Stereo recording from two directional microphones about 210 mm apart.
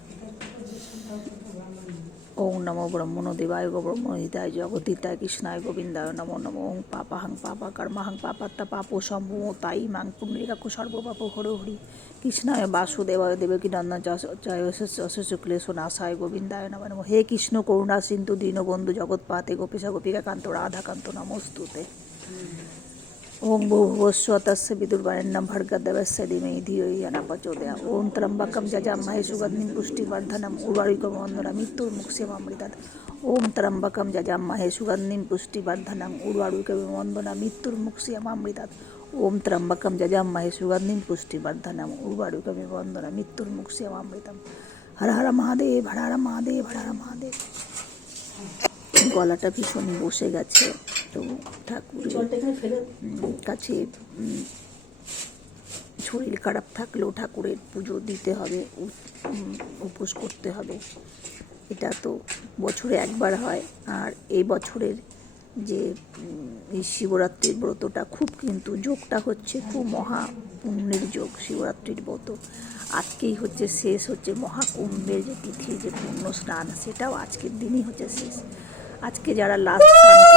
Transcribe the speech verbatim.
ওং নমো ব্রহ্মণো দেবায় গো ব্রহ্মহিতায় জগদ্ধিতায় কৃষ্ণায় গোবিন্দায় নমো নমো। ওং পাপাহাং পাপা কর্মাহাং পাপাত্তা পাপো সম্ভব তাই মাং পুণ্যিকাকু সর্বপাপ হরো হরি কৃষ্ণায় বাসুদেবায় দেবকী নন্দন জয় শুক্লেশ নাশায় গোবিন্দায় নমো নমো। হে কৃষ্ণ করুণা সিন্ধু দীনবন্ধু জগৎপাতে গোপীশা গোপিকা কান্ত রাধাকান্ত নমস্তুতে। ওং ভূর্ভুবস্সু তস্য বিদুর্বরেণ্যং ভর্গদেবস্য ধীমহি ধিয়ো ইয়ো নঃ প্রচোদয়াৎ। ওং ত্র্যম্বকং যজামহে সুগন্ধিং পুষ্টিবর্ধনং উর্वारुकमिव मृत्युर्मुक्षीयमामृतात्। ओं त्र्यंबकं यजामहे सुगंधिं पुष्टिवर्धनम् उर्वारुकमिव मृत्युर्मुक्षीयमामृतात्। ओं त्र्यंबकं यजामहे सुगंधिं पुष्टिवर्धनम् उर्वारुकमिव मृत्युर्मुक्षीयमामृतम्। हर हर महादेव, हर हर महादेव, हर हर महादेव। গলাটা ভীষণ বসে গেছে, তো ঠাকুরের কাছে শরীর খারাপ থাকলেও ঠাকুরের পুজো দিতে হবে, উপোস করতে হবে। এটা তো বছরে একবার হয়, আর এই বছরের যে শিবরাত্রির ব্রতটা খুব কিন্তু যোগটা হচ্ছে খুব মহা পুণ্যের যোগ। শিবরাত্রির ব্রত আজকেই হচ্ছে শেষ, হচ্ছে মহাকুম্ভের যে তিথি যে পুণ্য স্নান, সেটাও আজকের দিনই হচ্ছে শেষ। আজকে যারা লাস্ট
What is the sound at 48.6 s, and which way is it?
Clink, 15° left (ahead or behind).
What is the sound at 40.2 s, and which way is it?
Speech, 10° left (ahead or behind).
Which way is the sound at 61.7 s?
10° left (ahead or behind).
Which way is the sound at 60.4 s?
10° left (ahead or behind).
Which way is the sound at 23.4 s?
5° left (ahead or behind).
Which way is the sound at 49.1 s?
20° left (ahead or behind).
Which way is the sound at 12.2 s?
10° left (ahead or behind).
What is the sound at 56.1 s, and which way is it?
Speech, 10° left (ahead or behind).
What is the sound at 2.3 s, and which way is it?
Speech, centre (ahead or behind).